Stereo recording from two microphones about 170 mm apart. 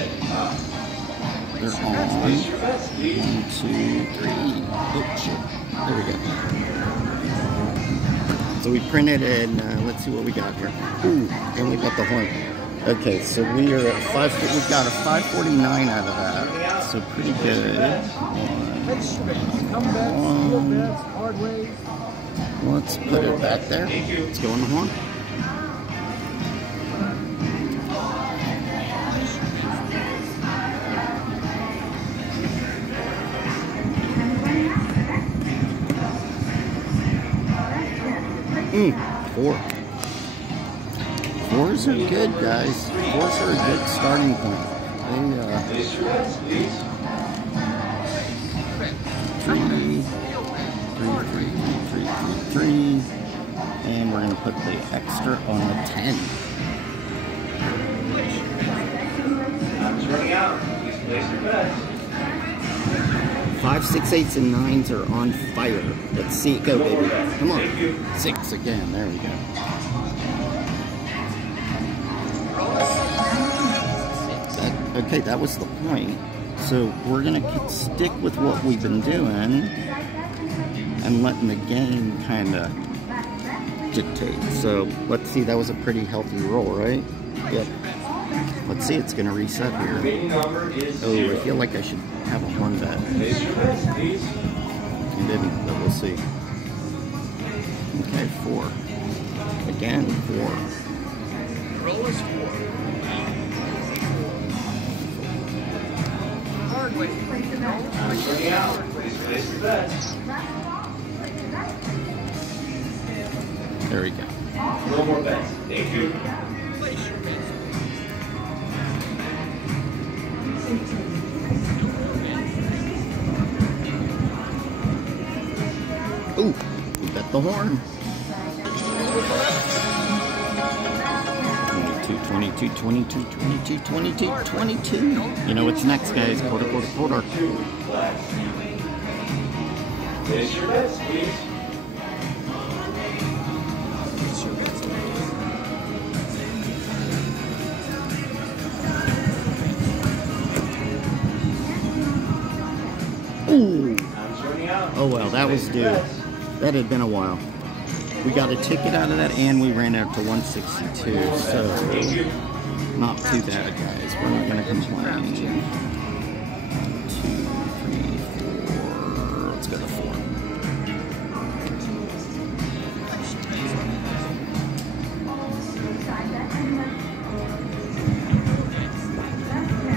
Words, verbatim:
They're on. One, two, three. Oh, shit. There we go. So we printed and uh, let's see what we got here. Ooh, and we got the horn. Okay, so we are at five. We got a five forty-nine out of that. So pretty good. One, one. Let's put it back there. Let's go on the horn. Mm, four. Fours are good, guys. Fours are a good starting point. They, uh, three, three, three, three, three, three, and we're gonna put the extra on the ten. Time's running out. Please place your bets. Five, six, eights, and nines are on fire. Let's see it go, baby. Come on. Six again. There we go. That, okay, that was the point. So we're going to stick with what we've been doing and letting the game kind of dictate. So let's see. That was a pretty healthy roll, right? Yep. Let's see, it's going to reset here. Oh, I feel like I should have a horn bet. You didn't, but we'll see. Okay, four. Again, four. Roll is four. Hard way. There we go. No more bets. Thank you. Ooh, we got the horn. twenty-two, twenty-two, twenty-two, twenty-two, twenty-two. You know what's next, guys? Quarter, quarter, quarter. Place your bets, please. Ooh. Oh well, that was due. That had been a while. We got a ticket out of that and we ran out to one sixty-two, so not too bad, guys. We're not going to complain. Two, three, four. Let's go to four.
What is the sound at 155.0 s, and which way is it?
Speech, 20° right (ahead or behind).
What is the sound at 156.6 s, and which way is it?
Speech, 25° right (ahead or behind).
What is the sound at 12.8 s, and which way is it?
Speech, 15° right (ahead or behind).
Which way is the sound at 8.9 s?
20° right (ahead or behind).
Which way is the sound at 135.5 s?
40° right (ahead or behind).